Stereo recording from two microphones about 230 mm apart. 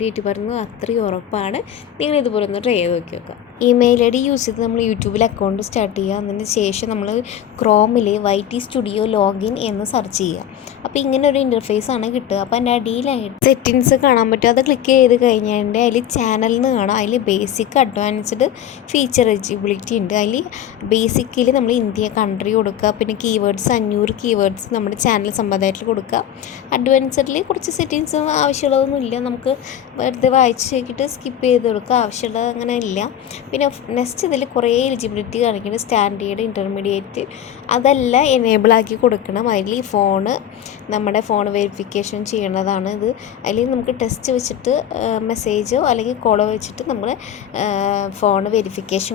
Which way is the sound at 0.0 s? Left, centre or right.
Left.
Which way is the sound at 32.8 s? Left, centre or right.
Left.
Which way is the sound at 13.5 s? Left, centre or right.
Left.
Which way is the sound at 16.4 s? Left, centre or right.
Left.